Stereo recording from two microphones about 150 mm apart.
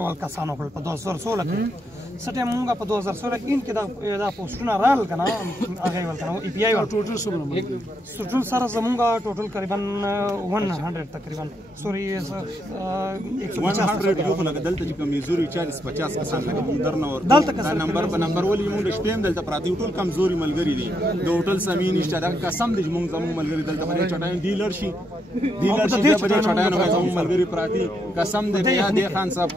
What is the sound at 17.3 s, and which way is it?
A man's voice, 20° right (ahead or behind).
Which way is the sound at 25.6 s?
10° right (ahead or behind).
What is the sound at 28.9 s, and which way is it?
A man's voice, 15° right (ahead or behind).